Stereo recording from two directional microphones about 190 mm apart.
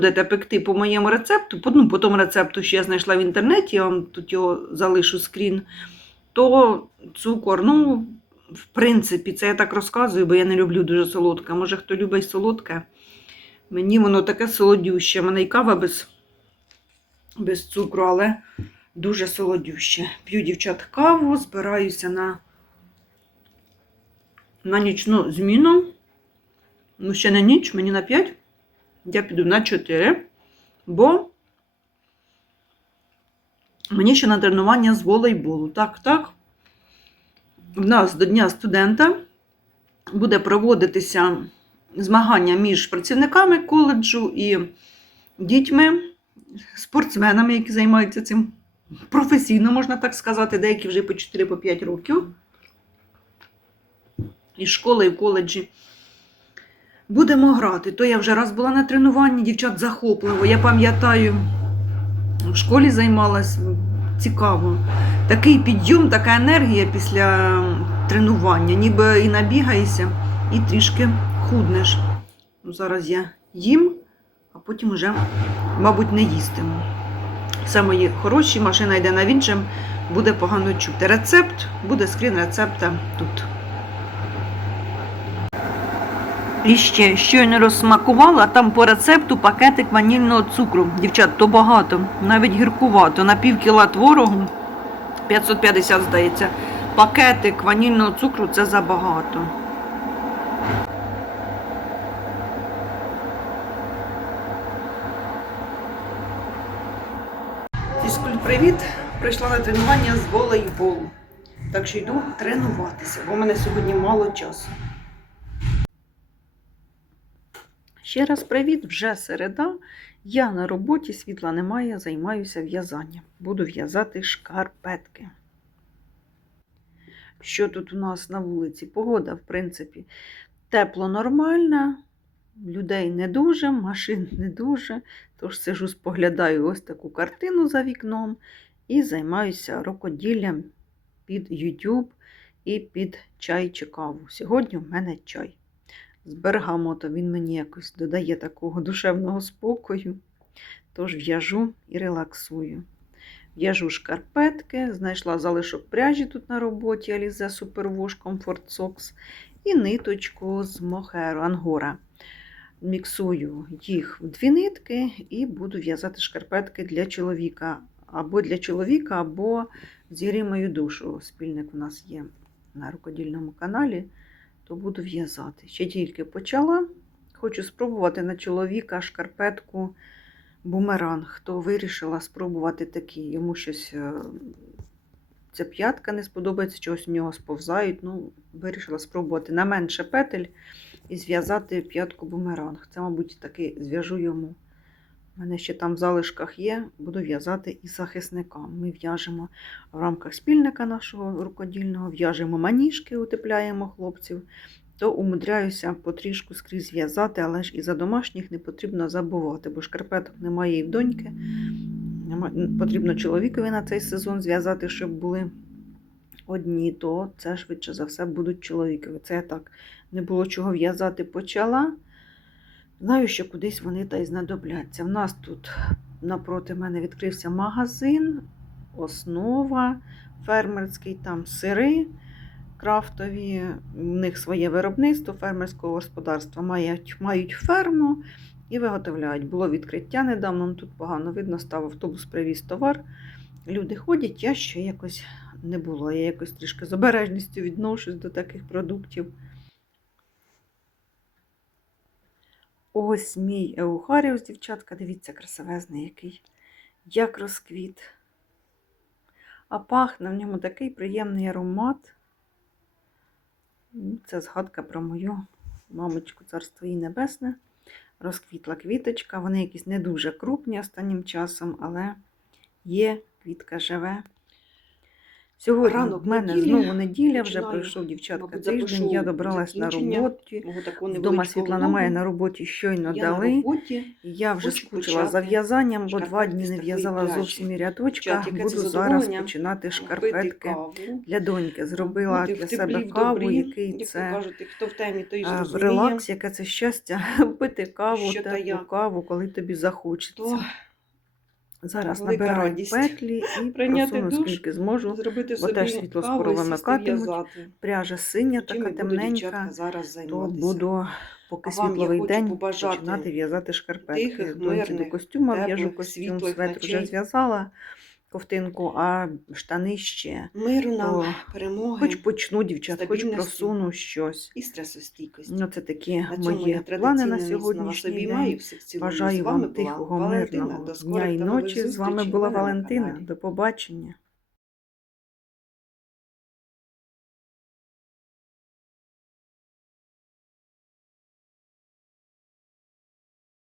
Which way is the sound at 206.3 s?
5° left (ahead or behind).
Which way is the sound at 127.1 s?
5° left (ahead or behind).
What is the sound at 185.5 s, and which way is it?
Speech, centre (ahead or behind).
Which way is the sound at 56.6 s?
15° right (ahead or behind).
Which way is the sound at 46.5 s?
20° right (ahead or behind).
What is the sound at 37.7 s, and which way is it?
Speech, 10° right (ahead or behind).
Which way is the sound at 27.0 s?
15° right (ahead or behind).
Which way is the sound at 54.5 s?
10° right (ahead or behind).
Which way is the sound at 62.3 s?
10° right (ahead or behind).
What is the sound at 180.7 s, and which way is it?
Speech, 5° left (ahead or behind).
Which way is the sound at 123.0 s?
10° left (ahead or behind).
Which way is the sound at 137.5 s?
Centre (ahead or behind).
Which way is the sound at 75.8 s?
15° right (ahead or behind).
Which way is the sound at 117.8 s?
5° left (ahead or behind).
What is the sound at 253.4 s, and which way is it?
Speech, 15° left (ahead or behind).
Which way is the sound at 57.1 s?
15° right (ahead or behind).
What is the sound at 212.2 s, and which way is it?
Speech, 10° left (ahead or behind).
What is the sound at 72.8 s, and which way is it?
A woman's voice, 15° right (ahead or behind).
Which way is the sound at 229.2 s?
5° right (ahead or behind).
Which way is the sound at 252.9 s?
Centre (ahead or behind).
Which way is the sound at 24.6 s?
10° right (ahead or behind).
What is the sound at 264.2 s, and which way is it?
Speech, 10° left (ahead or behind).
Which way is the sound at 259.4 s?
5° left (ahead or behind).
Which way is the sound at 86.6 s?
10° right (ahead or behind).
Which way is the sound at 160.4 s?
Centre (ahead or behind).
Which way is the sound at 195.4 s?
5° right (ahead or behind).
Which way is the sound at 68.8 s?
15° right (ahead or behind).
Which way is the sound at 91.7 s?
10° right (ahead or behind).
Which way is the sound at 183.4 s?
5° right (ahead or behind).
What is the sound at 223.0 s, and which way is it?
Speech, 10° left (ahead or behind).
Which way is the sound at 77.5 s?
15° right (ahead or behind).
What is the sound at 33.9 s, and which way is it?
Speech, 15° right (ahead or behind).